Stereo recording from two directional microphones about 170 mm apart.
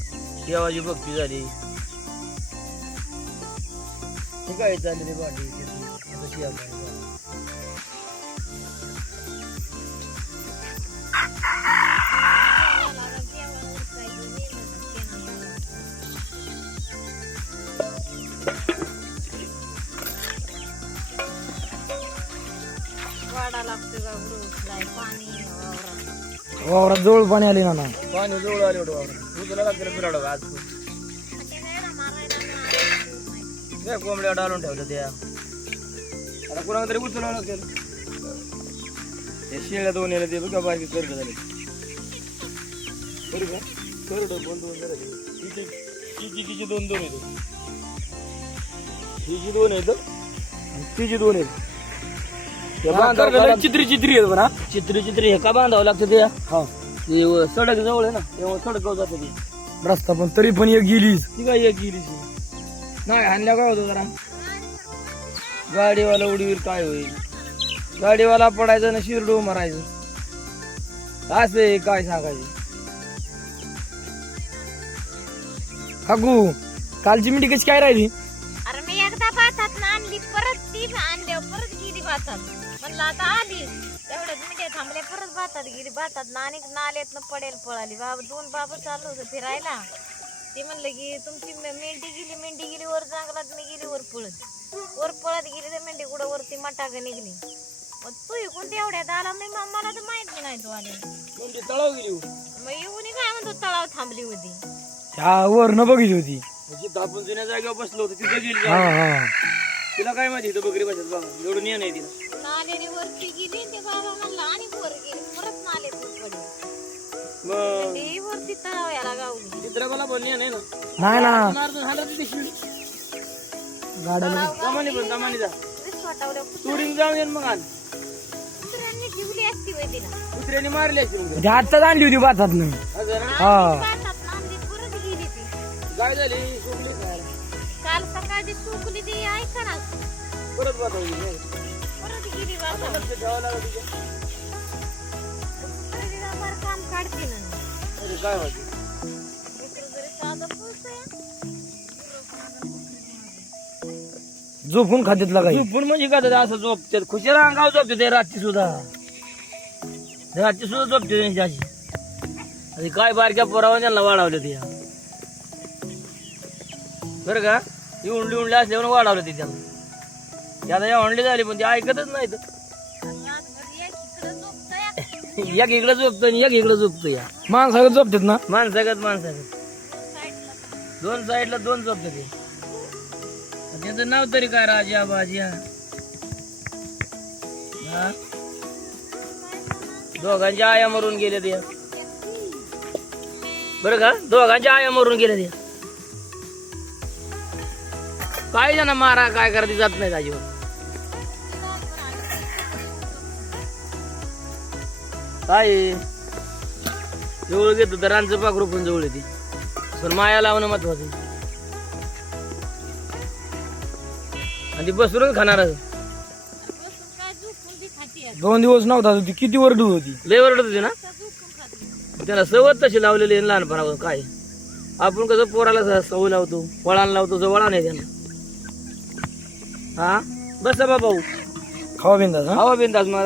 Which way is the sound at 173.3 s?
75° right (ahead or behind).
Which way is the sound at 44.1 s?
30° left (ahead or behind).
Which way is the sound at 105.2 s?
10° right (ahead or behind).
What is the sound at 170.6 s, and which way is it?
Speech, 10° right (ahead or behind).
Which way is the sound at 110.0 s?
Centre (ahead or behind).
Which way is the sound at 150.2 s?
35° left (ahead or behind).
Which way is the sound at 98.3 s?
10° right (ahead or behind).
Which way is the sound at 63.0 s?
60° left (ahead or behind).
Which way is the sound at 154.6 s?
15° right (ahead or behind).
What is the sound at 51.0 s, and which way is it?
Speech, 15° left (ahead or behind).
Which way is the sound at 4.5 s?
55° right (ahead or behind).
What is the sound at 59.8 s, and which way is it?
Speech, 15° right (ahead or behind).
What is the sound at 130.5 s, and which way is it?
Speech, 15° right (ahead or behind).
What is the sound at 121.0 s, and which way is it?
Speech, 15° right (ahead or behind).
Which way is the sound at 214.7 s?
5° right (ahead or behind).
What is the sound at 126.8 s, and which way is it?
Speech, 15° right (ahead or behind).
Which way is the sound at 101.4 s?
30° right (ahead or behind).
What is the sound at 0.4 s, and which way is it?
Speech, centre (ahead or behind).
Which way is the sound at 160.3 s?
10° right (ahead or behind).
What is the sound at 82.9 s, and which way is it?
Speech, centre (ahead or behind).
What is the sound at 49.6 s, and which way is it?
Speech, 35° left (ahead or behind).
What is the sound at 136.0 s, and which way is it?
Speech, 25° right (ahead or behind).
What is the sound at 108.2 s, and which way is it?
Speech, 65° right (ahead or behind).